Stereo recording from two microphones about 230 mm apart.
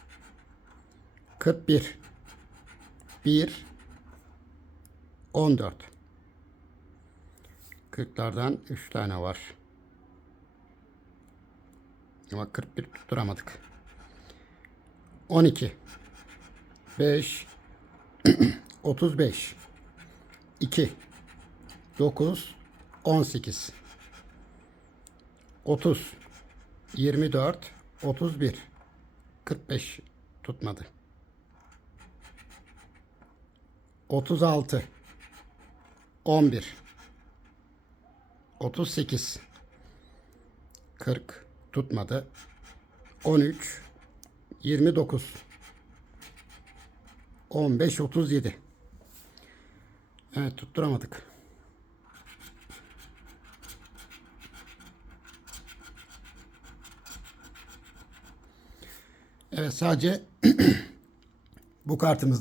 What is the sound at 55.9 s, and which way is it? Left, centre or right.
Rub, right.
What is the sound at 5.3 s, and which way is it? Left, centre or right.
Speech, centre.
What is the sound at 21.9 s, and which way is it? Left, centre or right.
Speech, centre.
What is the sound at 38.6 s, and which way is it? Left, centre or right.
Speech, centre.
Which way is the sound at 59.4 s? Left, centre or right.
Centre.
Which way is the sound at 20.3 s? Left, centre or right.
Centre.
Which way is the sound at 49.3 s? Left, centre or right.
Centre.